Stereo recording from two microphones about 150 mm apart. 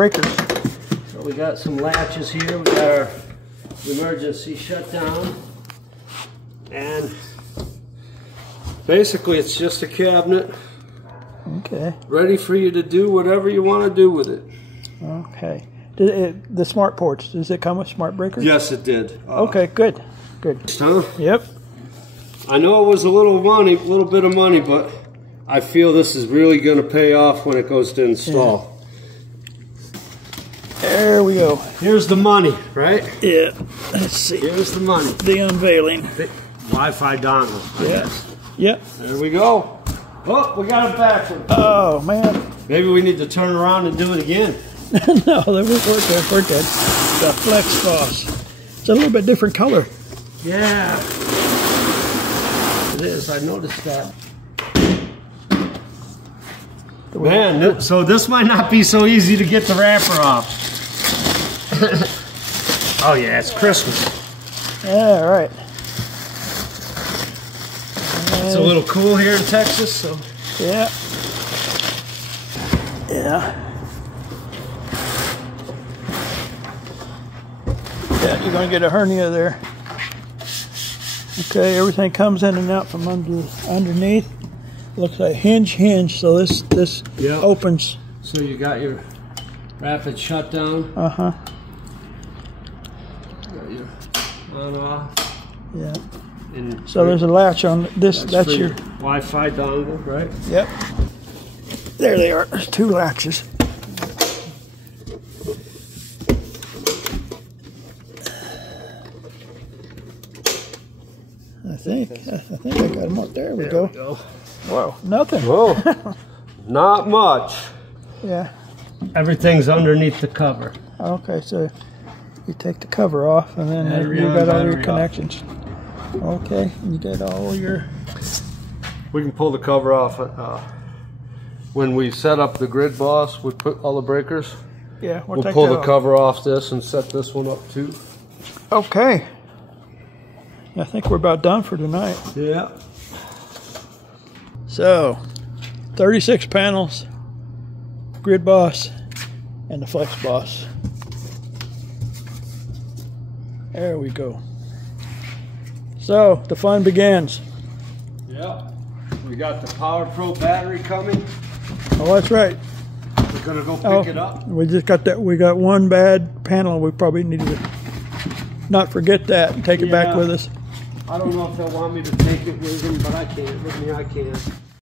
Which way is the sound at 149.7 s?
20° right (ahead or behind).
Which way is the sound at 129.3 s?
10° left (ahead or behind).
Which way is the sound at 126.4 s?
40° right (ahead or behind).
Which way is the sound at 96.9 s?
35° right (ahead or behind).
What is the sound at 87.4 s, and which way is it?
Speech, 90° right.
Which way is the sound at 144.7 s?
5° right (ahead or behind).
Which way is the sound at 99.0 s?
90° right.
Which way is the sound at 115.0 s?
10° right (ahead or behind).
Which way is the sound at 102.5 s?
10° right (ahead or behind).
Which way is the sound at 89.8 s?
55° right (ahead or behind).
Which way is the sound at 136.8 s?
20° right (ahead or behind).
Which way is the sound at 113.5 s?
25° right (ahead or behind).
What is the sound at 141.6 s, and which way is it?
Speech, 35° left (ahead or behind).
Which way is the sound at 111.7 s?
65° right (ahead or behind).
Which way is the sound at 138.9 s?
20° right (ahead or behind).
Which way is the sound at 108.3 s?
90° right.